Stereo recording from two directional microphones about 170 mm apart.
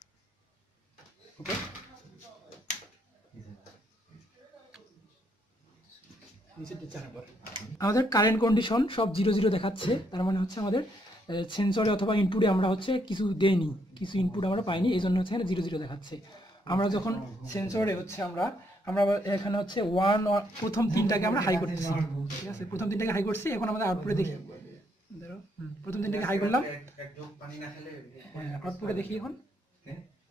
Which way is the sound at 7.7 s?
20° left (ahead or behind).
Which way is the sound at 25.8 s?
15° left (ahead or behind).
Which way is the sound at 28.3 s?
10° left (ahead or behind).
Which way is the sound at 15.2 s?
30° left (ahead or behind).